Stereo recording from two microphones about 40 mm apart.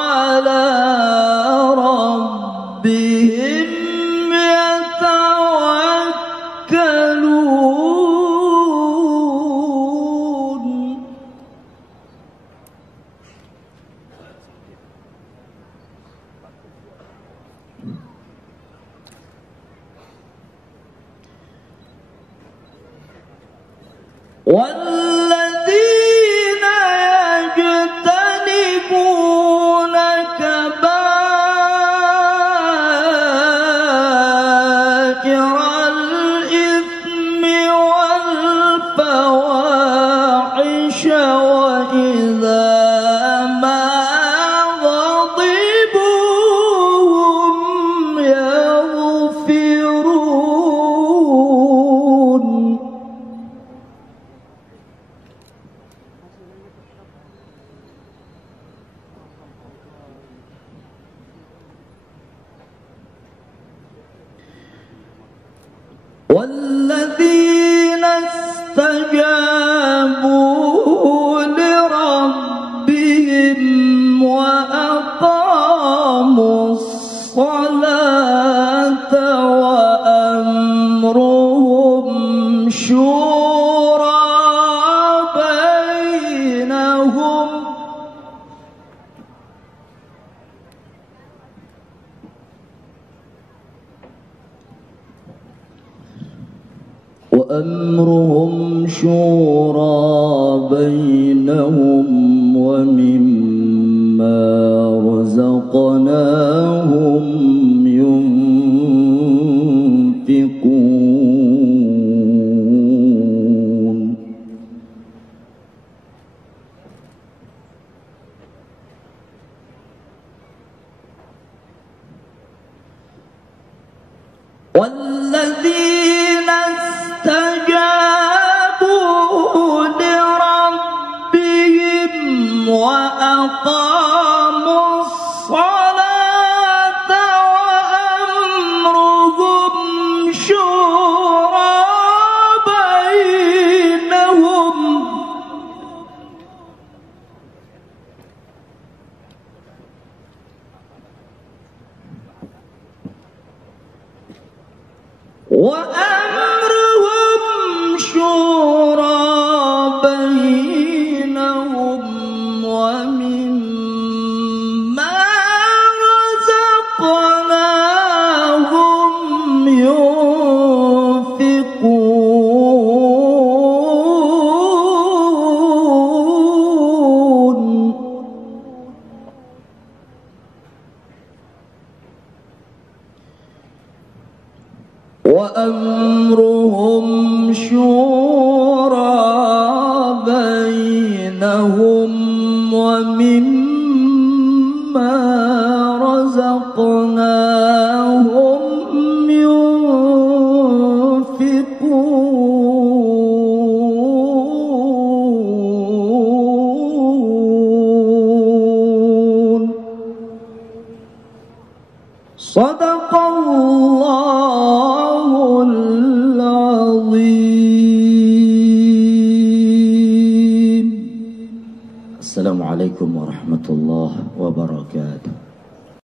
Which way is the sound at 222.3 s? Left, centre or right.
Right.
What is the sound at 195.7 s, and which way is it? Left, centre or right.
Mantra, right.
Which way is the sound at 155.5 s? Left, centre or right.
Right.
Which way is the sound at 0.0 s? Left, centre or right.
Right.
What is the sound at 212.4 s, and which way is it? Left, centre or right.
Mantra, right.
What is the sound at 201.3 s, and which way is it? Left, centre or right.
Music, right.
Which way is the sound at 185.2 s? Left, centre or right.
Right.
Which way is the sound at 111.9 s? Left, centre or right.
Right.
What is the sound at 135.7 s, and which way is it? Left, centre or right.
Music, right.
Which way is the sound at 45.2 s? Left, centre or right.
Right.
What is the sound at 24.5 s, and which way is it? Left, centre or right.
Music, right.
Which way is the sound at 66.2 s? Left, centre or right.
Right.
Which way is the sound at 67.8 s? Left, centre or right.
Right.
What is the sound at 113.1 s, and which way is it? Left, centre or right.
Mantra, right.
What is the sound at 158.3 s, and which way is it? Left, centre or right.
Music, right.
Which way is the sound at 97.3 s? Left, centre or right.
Right.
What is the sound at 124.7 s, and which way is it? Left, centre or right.
Mantra, right.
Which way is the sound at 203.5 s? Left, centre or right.
Right.